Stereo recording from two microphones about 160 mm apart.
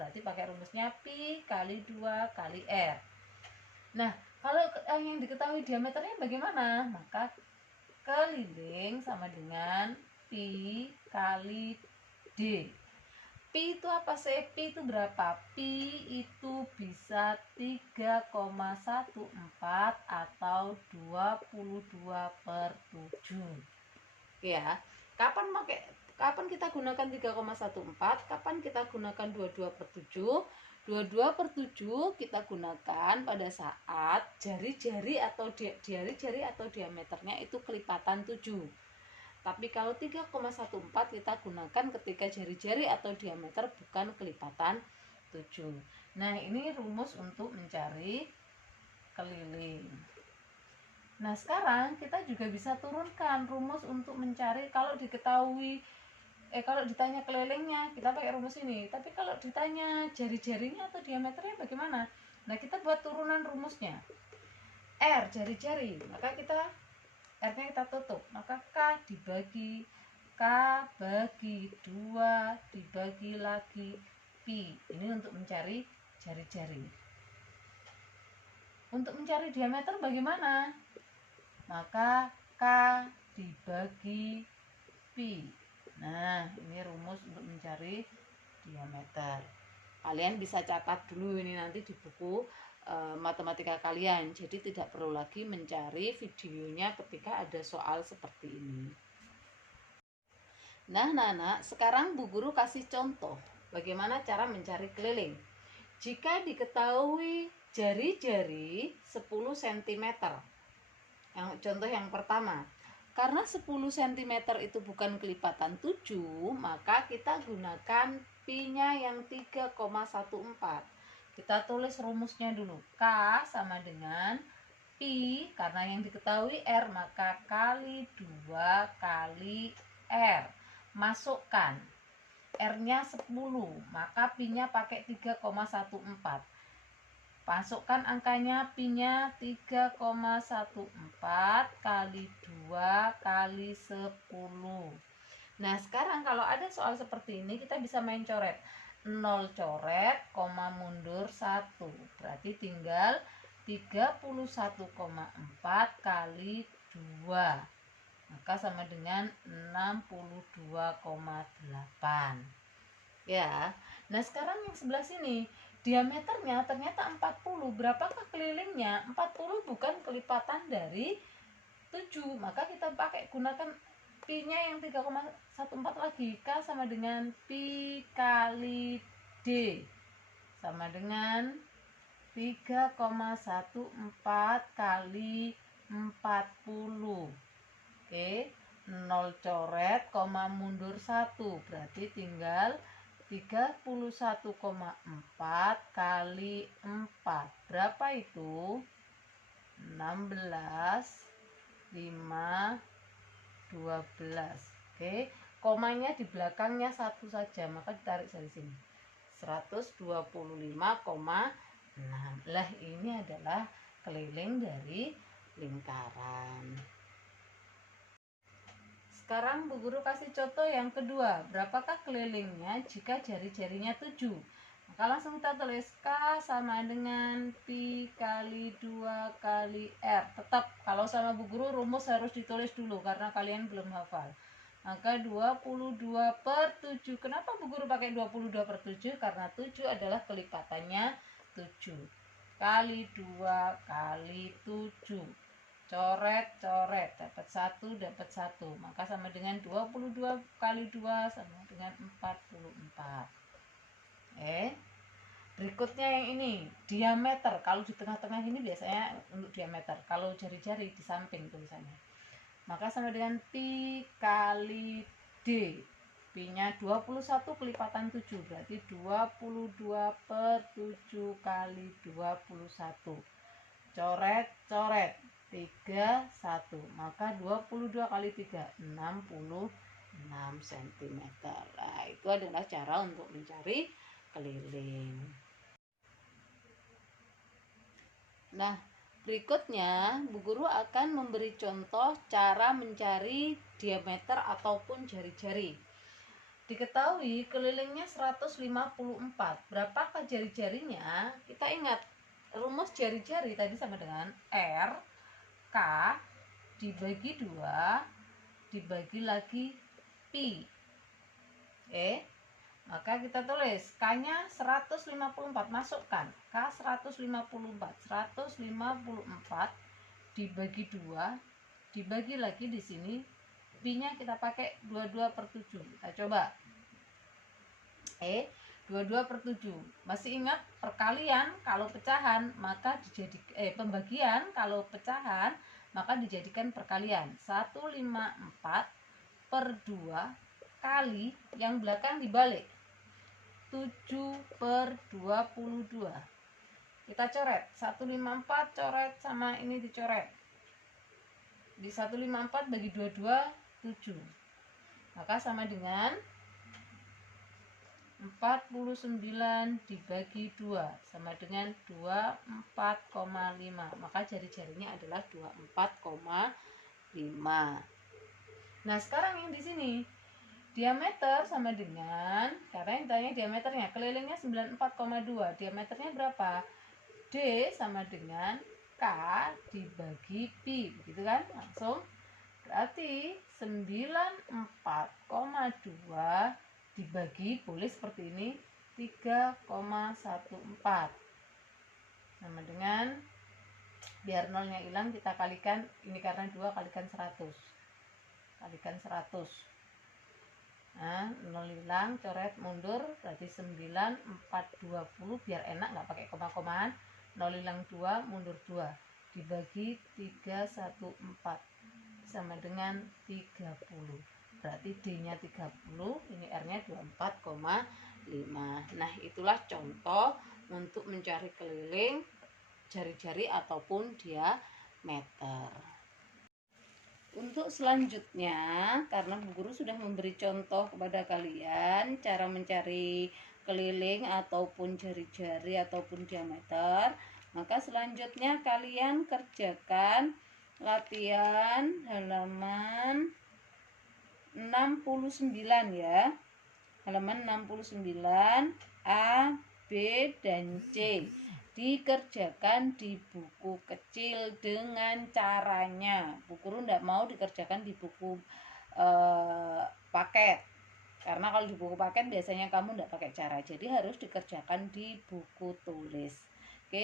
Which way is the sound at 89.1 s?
25° right (ahead or behind).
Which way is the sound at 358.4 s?
25° right (ahead or behind).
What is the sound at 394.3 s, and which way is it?
Speech, 15° right (ahead or behind).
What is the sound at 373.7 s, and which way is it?
Speech, 20° right (ahead or behind).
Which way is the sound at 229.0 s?
20° right (ahead or behind).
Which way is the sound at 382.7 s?
15° right (ahead or behind).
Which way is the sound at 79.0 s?
15° right (ahead or behind).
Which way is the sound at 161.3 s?
20° right (ahead or behind).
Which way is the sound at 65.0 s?
25° right (ahead or behind).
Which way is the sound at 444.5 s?
45° right (ahead or behind).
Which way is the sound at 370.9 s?
15° right (ahead or behind).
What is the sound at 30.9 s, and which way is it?
Speech, 25° right (ahead or behind).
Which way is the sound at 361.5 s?
25° right (ahead or behind).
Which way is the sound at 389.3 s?
15° right (ahead or behind).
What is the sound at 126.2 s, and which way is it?
Speech, 20° right (ahead or behind).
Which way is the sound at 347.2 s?
25° right (ahead or behind).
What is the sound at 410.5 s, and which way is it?
Speech, 10° right (ahead or behind).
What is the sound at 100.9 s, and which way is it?
Speech, 30° right (ahead or behind).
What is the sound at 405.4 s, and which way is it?
Speech, 10° right (ahead or behind).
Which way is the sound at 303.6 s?
25° right (ahead or behind).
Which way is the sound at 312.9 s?
20° right (ahead or behind).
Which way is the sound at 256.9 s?
15° right (ahead or behind).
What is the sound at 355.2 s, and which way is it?
Speech, 20° right (ahead or behind).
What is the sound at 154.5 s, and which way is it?
Speech, 20° right (ahead or behind).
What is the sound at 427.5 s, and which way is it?
Speech, 35° right (ahead or behind).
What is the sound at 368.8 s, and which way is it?
Speech, 20° right (ahead or behind).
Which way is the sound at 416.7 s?
20° right (ahead or behind).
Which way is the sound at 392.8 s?
15° right (ahead or behind).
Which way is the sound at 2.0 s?
25° right (ahead or behind).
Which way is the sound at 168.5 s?
15° right (ahead or behind).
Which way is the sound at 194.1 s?
10° right (ahead or behind).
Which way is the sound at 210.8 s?
20° right (ahead or behind).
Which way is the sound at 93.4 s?
30° right (ahead or behind).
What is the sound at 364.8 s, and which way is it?
Speech, 30° right (ahead or behind).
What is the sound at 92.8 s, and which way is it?
Speech, 25° right (ahead or behind).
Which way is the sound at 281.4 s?
30° right (ahead or behind).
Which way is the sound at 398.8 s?
10° right (ahead or behind).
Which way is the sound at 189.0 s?
10° right (ahead or behind).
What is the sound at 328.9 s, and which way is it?
Speech, 20° right (ahead or behind).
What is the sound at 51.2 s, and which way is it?
A woman's voice, 15° right (ahead or behind).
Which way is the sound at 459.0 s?
35° right (ahead or behind).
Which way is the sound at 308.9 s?
20° right (ahead or behind).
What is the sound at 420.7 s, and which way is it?
Speech, 25° right (ahead or behind).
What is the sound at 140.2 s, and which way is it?
Speech, 20° right (ahead or behind).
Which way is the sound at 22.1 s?
15° right (ahead or behind).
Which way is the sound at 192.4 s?
10° right (ahead or behind).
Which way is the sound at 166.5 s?
15° right (ahead or behind).